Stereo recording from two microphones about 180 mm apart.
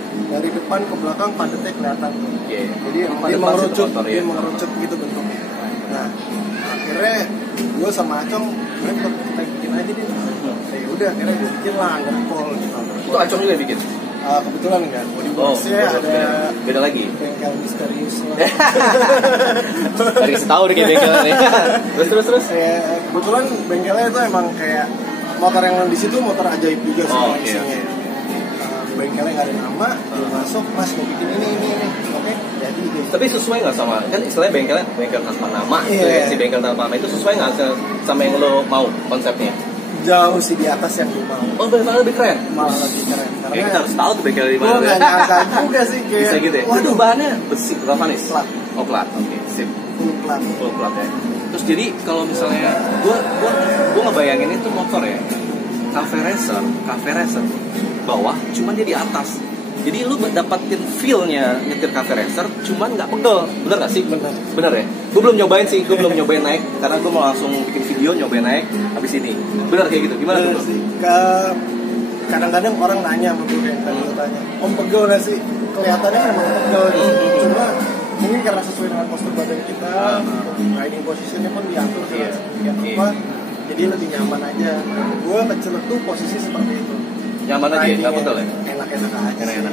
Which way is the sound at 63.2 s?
5° right (ahead or behind).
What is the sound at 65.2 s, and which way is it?
A man's voice, 20° right (ahead or behind).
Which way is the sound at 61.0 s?
Centre (ahead or behind).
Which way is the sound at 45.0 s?
5° right (ahead or behind).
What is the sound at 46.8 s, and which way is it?
Speech, 15° right (ahead or behind).